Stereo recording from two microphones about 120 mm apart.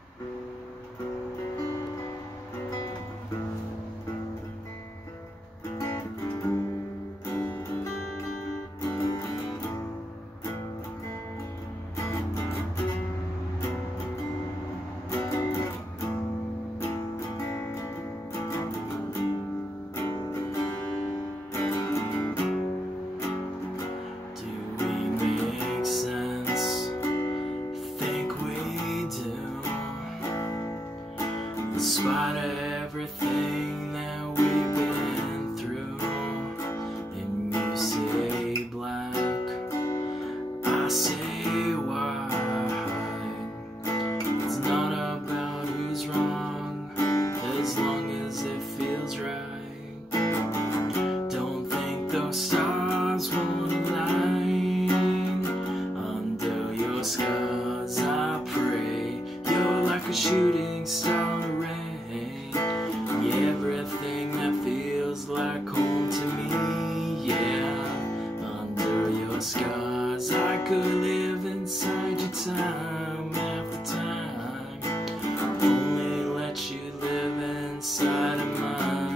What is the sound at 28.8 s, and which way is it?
Music, centre (ahead or behind).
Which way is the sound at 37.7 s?
Centre (ahead or behind).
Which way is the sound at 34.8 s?
Centre (ahead or behind).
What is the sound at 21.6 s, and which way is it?
Music, 25° left (ahead or behind).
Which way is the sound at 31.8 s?
Centre (ahead or behind).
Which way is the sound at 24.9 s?
Centre (ahead or behind).